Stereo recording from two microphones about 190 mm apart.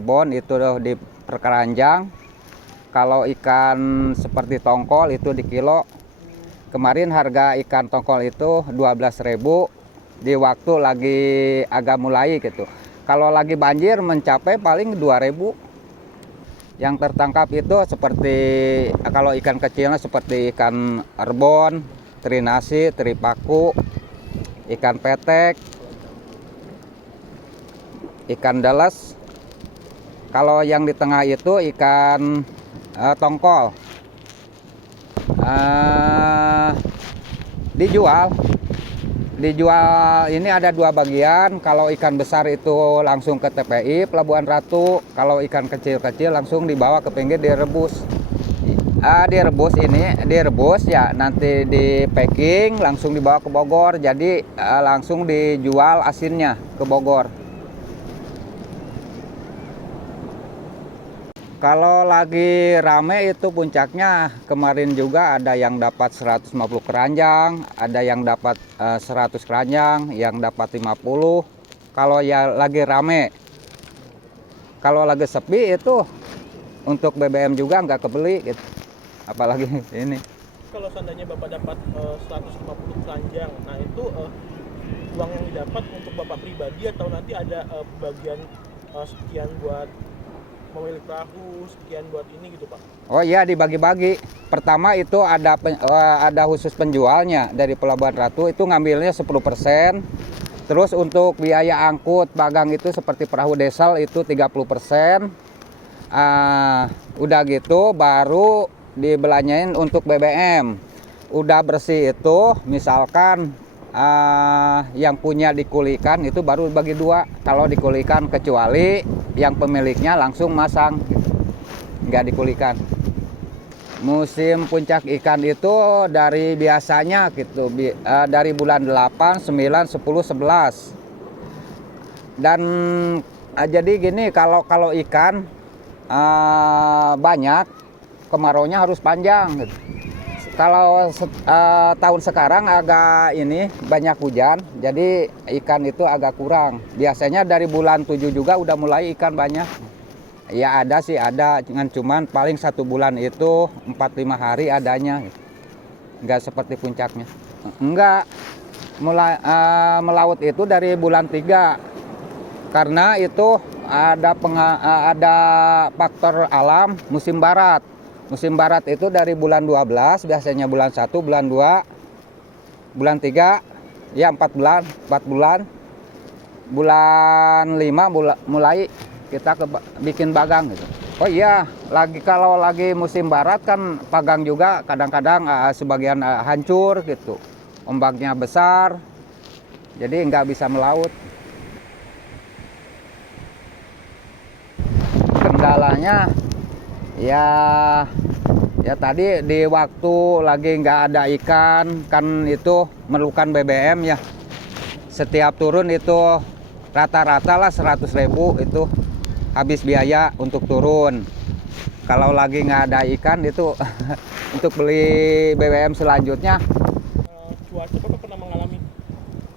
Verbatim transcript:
Bon itu di perkeranjang. Kalau ikan seperti tongkol itu di kilo. Kemarin harga ikan tongkol itu dua belas ribu di waktu lagi agak mulai gitu. Kalau lagi banjir mencapai paling dua ribu. Yang tertangkap itu seperti kalau ikan kecilnya seperti ikan rebon, teri nasi, teri paku, ikan petek, ikan deles. Kalau yang di tengah itu ikan uh, tongkol. Uh, dijual, dijual ini ada dua bagian. Kalau ikan besar itu langsung ke T P I Pelabuhan Ratu. Kalau ikan kecil-kecil langsung dibawa ke pinggir direbus. Uh, direbus ini, direbus ya nanti di packing langsung dibawa ke Bogor. Jadi uh, langsung dijual asinnya ke Bogor. Kalau lagi rame itu puncaknya kemarin juga ada yang dapat seratus lima puluh keranjang, ada yang dapat uh, seratus keranjang, yang dapat lima puluh. Kalau ya lagi rame. Kalau lagi sepi itu untuk B B M juga nggak kebeli gitu. Apalagi ini. Kalau seandainya Bapak dapat uh, seratus lima puluh keranjang, nah itu uh, uang yang didapat untuk Bapak pribadi atau nanti ada uh, bagian uh, sekian buat pemilik perahu, sekian buat ini gitu Pak? Oh iya, dibagi-bagi. Pertama itu ada ada khusus penjualnya dari Pelabuhan Ratu, itu ngambilnya sepuluh persen. Terus untuk biaya angkut pagang itu seperti perahu diesel itu tiga puluh persen. Uh, udah gitu baru dibelanjain untuk B B M. Udah bersih itu misalkan uh, yang punya dikulikan itu baru bagi dua. Kalau dikulikan kecuali yang pemiliknya langsung masang, nggak dikulikan. Musim puncak ikan itu dari biasanya gitu, uh, dari bulan delapan, sembilan, sepuluh, sebelas. Dan uh, jadi gini, kalau kalau ikan uh, banyak, kemaraunya harus panjang gitu. Kalau uh, tahun sekarang agak ini banyak hujan, jadi ikan itu agak kurang. Biasanya dari bulan tujuh juga udah mulai ikan banyak. Ya ada sih ada, cuman paling satu bulan itu empat lima hari adanya, nggak seperti puncaknya. Enggak, mulai uh, melaut itu dari bulan tiga, karena itu ada penga, uh, ada faktor alam musim barat. Musim barat itu dari bulan dua belas, biasanya bulan satu, bulan dua, bulan tiga, ya empat bulan, empat bulan. Bulan lima bula, mulai kita ke, bikin bagang gitu. Oh iya, lagi kalau lagi musim barat kan pagang juga kadang-kadang uh, sebagian uh, hancur gitu. Ombaknya besar, jadi nggak bisa melaut. Kendalanya ya ya tadi di waktu lagi nggak ada ikan kan itu memerlukan B B M ya, setiap turun itu rata-rata lah seratus ribu itu habis biaya untuk turun. Kalau lagi nggak ada ikan itu untuk beli B B M selanjutnya. Cuaca Bapak pernah mengalami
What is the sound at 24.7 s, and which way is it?
Speech, 55° right (ahead or behind).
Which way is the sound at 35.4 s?
70° right (ahead or behind).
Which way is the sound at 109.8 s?
55° right (ahead or behind).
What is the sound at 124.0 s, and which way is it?
Speech, 60° right (ahead or behind).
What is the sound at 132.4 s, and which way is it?
Speech, 60° right (ahead or behind).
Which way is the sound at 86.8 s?
30° right (ahead or behind).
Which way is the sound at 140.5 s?
60° right (ahead or behind).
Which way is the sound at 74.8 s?
60° right (ahead or behind).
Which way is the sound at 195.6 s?
55° right (ahead or behind).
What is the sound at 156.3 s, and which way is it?
Speech, 55° right (ahead or behind).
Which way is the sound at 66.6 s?
45° right (ahead or behind).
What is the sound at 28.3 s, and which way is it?
Speech, 55° right (ahead or behind).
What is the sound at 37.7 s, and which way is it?
Speech, 65° right (ahead or behind).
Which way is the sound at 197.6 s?
50° right (ahead or behind).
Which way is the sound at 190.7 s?
50° right (ahead or behind).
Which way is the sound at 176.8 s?
55° right (ahead or behind).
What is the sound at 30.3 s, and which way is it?
Speech, 55° right (ahead or behind).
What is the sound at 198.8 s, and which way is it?
Speech, 55° right (ahead or behind).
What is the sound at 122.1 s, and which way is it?
Speech, 55° right (ahead or behind).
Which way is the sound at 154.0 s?
60° right (ahead or behind).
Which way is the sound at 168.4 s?
60° right (ahead or behind).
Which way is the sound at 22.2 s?
55° right (ahead or behind).